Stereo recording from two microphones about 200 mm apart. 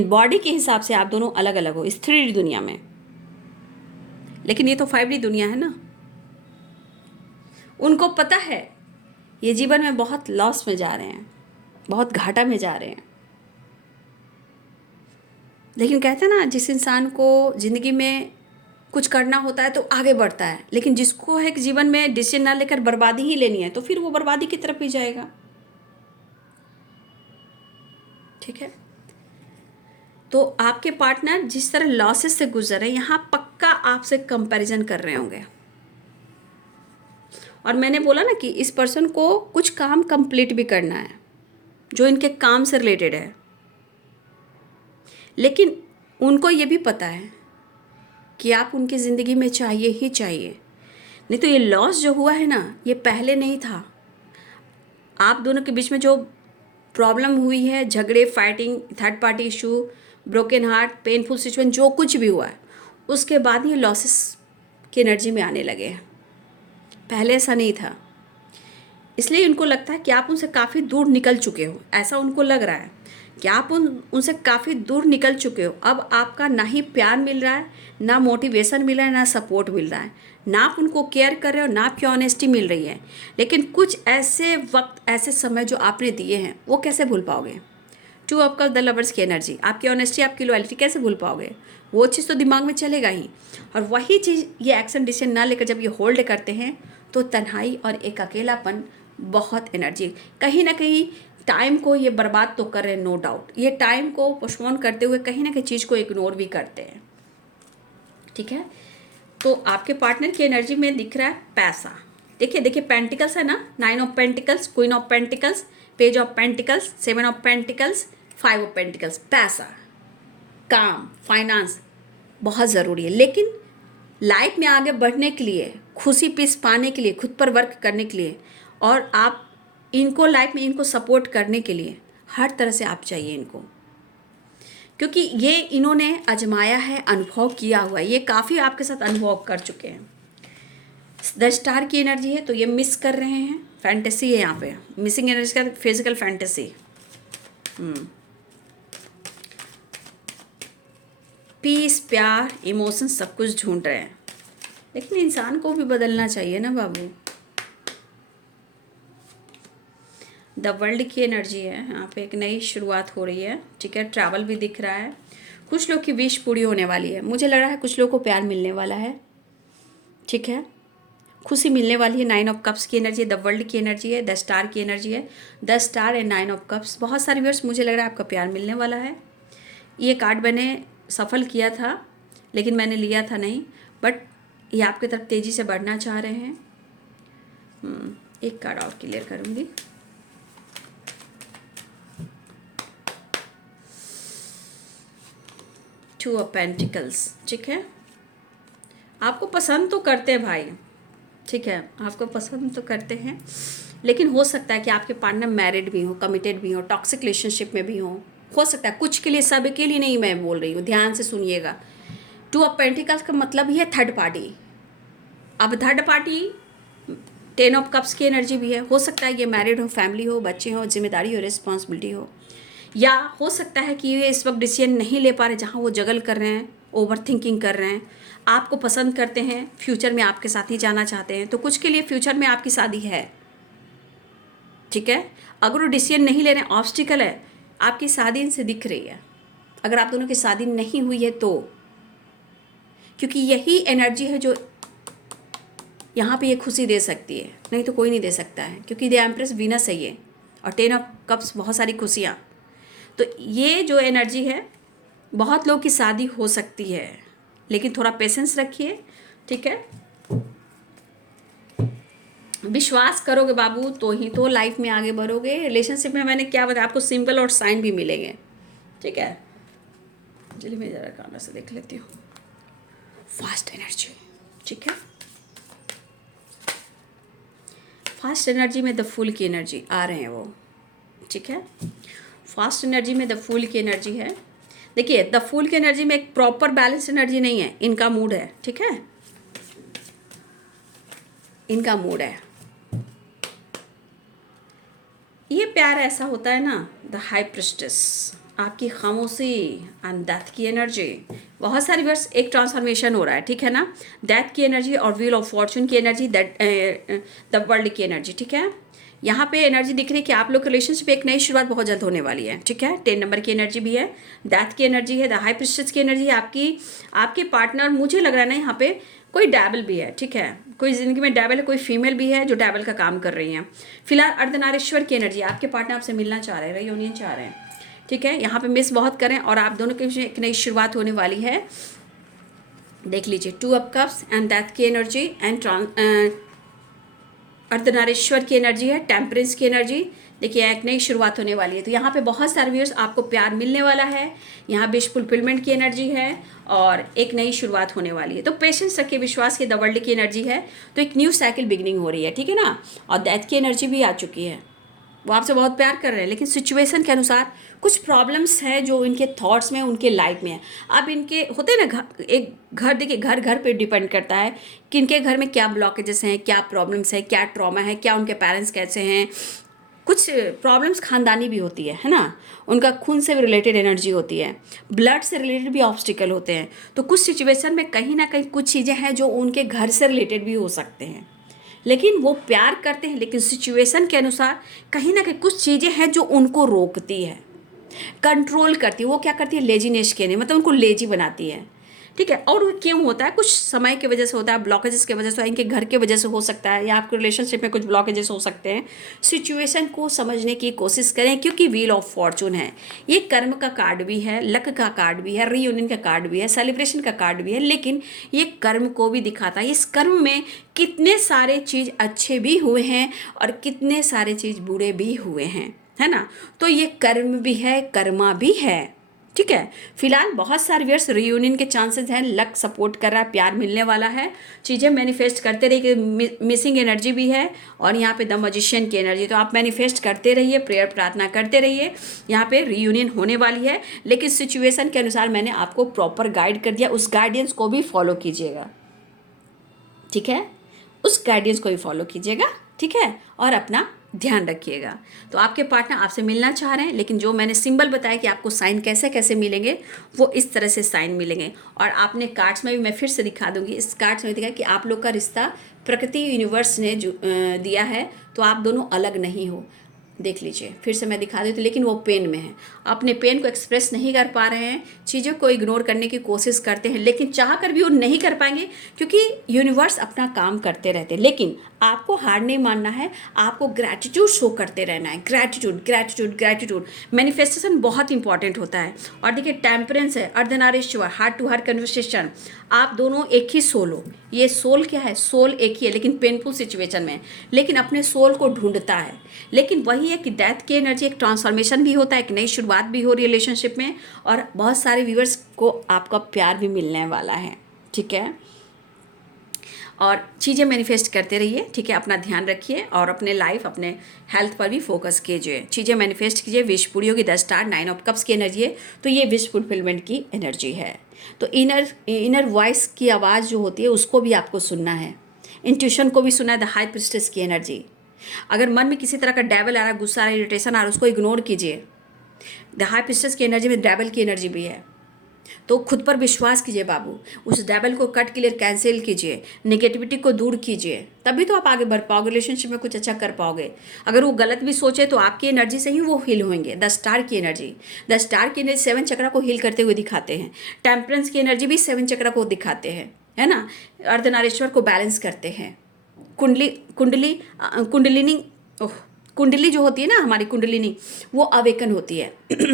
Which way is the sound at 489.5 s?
60° right (ahead or behind).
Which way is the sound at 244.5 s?
20° right (ahead or behind).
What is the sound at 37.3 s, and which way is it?
A woman's voice, 65° right (ahead or behind).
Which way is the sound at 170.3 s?
35° right (ahead or behind).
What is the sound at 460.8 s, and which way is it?
A woman's voice, 40° right (ahead or behind).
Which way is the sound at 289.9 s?
35° right (ahead or behind).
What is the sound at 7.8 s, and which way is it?
Speech, 45° right (ahead or behind).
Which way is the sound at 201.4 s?
65° right (ahead or behind).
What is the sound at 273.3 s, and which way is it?
A woman's voice, 45° right (ahead or behind).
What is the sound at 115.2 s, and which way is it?
A woman's voice, 55° right (ahead or behind).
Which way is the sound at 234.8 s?
45° right (ahead or behind).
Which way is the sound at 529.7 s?
60° right (ahead or behind).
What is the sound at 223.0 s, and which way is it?
A woman's voice, 60° right (ahead or behind).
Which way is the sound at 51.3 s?
65° right (ahead or behind).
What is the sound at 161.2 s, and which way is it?
Speech, 60° right (ahead or behind).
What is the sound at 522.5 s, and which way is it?
Speech, 50° right (ahead or behind).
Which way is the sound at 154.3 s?
35° right (ahead or behind).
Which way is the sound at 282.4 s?
60° right (ahead or behind).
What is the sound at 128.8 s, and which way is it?
A woman's voice, 65° right (ahead or behind).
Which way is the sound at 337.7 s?
50° right (ahead or behind).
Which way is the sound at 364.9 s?
40° right (ahead or behind).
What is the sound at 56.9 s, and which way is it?
A woman's voice, 50° right (ahead or behind).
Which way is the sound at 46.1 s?
60° right (ahead or behind).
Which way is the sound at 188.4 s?
65° right (ahead or behind).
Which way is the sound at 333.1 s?
50° right (ahead or behind).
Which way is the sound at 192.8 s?
35° right (ahead or behind).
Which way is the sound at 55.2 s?
60° right (ahead or behind).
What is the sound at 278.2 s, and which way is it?
A woman's voice, 65° right (ahead or behind).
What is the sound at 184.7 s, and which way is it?
A woman's voice, 55° right (ahead or behind).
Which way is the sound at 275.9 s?
30° right (ahead or behind).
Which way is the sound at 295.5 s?
55° right (ahead or behind).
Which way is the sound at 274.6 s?
65° right (ahead or behind).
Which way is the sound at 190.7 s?
35° right (ahead or behind).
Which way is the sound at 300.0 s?
60° right (ahead or behind).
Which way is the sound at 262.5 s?
55° right (ahead or behind).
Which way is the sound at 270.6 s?
60° right (ahead or behind).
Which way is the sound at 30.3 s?
50° right (ahead or behind).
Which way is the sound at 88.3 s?
60° right (ahead or behind).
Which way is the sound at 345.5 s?
60° right (ahead or behind).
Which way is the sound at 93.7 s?
65° right (ahead or behind).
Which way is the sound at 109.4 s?
60° right (ahead or behind).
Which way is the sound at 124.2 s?
55° right (ahead or behind).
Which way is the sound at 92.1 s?
55° right (ahead or behind).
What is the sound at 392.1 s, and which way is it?
A woman's voice, 55° right (ahead or behind).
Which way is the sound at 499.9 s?
55° right (ahead or behind).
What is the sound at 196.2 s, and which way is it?
A woman's voice, 60° right (ahead or behind).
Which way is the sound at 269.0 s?
55° right (ahead or behind).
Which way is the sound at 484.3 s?
65° right (ahead or behind).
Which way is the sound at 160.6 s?
60° right (ahead or behind).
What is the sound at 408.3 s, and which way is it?
A woman's voice, 55° right (ahead or behind).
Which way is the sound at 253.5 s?
55° right (ahead or behind).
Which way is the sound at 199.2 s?
50° right (ahead or behind).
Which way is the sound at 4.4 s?
45° right (ahead or behind).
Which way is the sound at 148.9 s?
40° right (ahead or behind).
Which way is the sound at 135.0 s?
65° right (ahead or behind).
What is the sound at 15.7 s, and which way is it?
A woman's voice, 50° right (ahead or behind).